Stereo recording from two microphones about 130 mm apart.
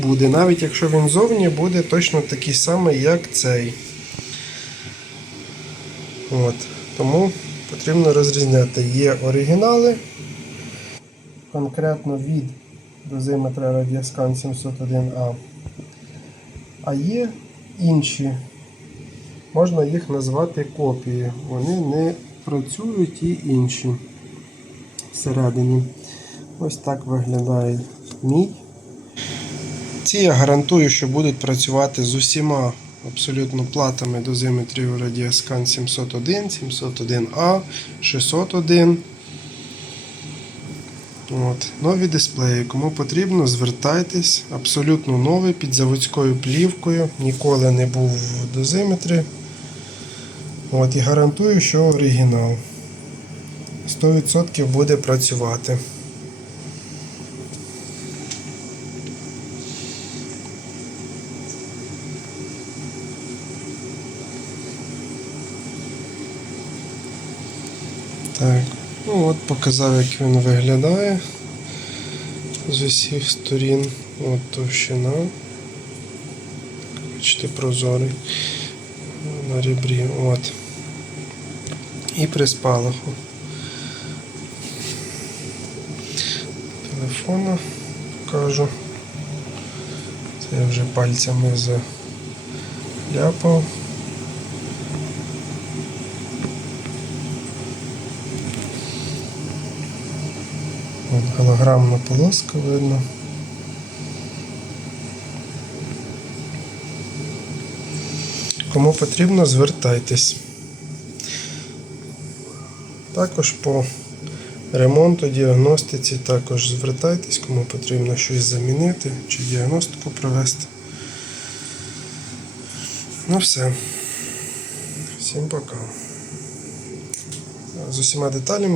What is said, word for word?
буде. Навіть якщо він зовні буде точно такий самий, як цей. От. Тому потрібно розрізняти. Є оригінали, конкретно від дозиметра Radioscan сімсот один А. А є інші. Можна їх назвати копії. Вони не працюють і інші всередині. Ось так виглядає мій. Ці я гарантую, що будуть працювати з усіма абсолютно платами дозиметрів Radioscan сімсот один, сімсот один А, шістсот один. От. Нові дисплеї. Кому потрібно, звертайтесь. Абсолютно новий, під заводською плівкою. Ніколи не був в дозиметрі. От. І гарантую, що оригінал. сто відсотків буде працювати. Так, ну от показав, як він виглядає з усіх сторін. От товщина. Бачите, прозорий на ребрі. От. І при спалаху телефона покажу. Це я вже пальцями заляпав. От голограмна полоска видно. Кому потрібно, звертайтесь. Також по ремонту, діагностиці також звертайтесь, кому потрібно щось замінити чи діагностику провести. Ну все. Всім пока. З усіма деталями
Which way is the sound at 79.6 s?
15° left (ahead or behind).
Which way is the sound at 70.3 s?
15° left (ahead or behind).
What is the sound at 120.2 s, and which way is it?
Speech, 5° right (ahead or behind).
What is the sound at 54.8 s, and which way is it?
Speech, 15° right (ahead or behind).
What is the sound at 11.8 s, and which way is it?
Speech, 35° right (ahead or behind).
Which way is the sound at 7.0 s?
20° right (ahead or behind).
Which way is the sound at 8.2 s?
10° right (ahead or behind).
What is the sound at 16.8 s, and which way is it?
Speech, 25° right (ahead or behind).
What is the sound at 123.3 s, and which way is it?
Speech, 5° right (ahead or behind).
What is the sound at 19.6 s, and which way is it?
Speech, 5° right (ahead or behind).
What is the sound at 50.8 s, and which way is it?
A man's voice, 25° right (ahead or behind).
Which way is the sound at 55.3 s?
40° right (ahead or behind).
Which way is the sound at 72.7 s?
30° right (ahead or behind).